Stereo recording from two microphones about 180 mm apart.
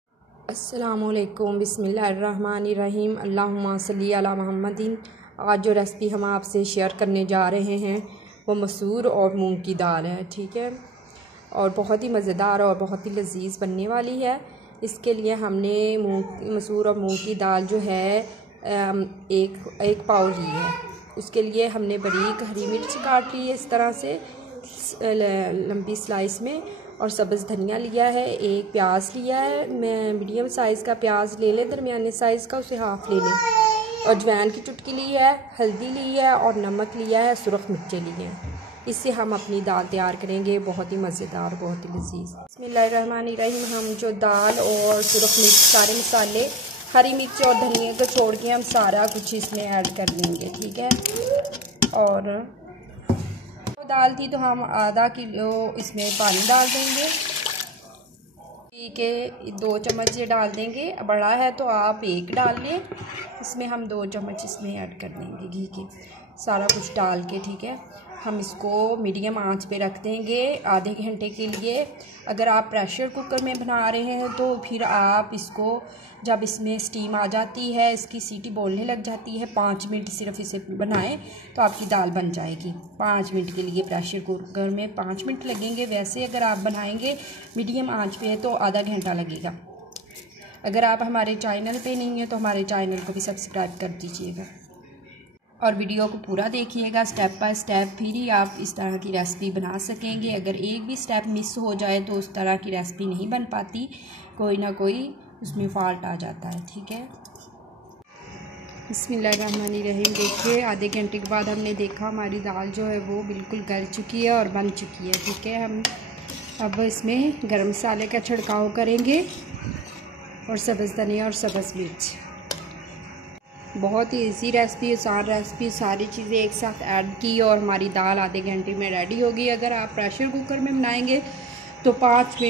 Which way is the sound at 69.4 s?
35° right (ahead or behind).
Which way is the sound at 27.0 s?
30° right (ahead or behind).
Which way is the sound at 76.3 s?
30° right (ahead or behind).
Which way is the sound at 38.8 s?
30° right (ahead or behind).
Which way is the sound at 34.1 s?
30° right (ahead or behind).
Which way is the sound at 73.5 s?
35° right (ahead or behind).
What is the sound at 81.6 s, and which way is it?
A woman's voice, 35° right (ahead or behind).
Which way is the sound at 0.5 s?
25° right (ahead or behind).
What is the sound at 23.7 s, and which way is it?
Speech, 30° right (ahead or behind).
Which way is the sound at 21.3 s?
30° right (ahead or behind).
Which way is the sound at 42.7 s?
30° right (ahead or behind).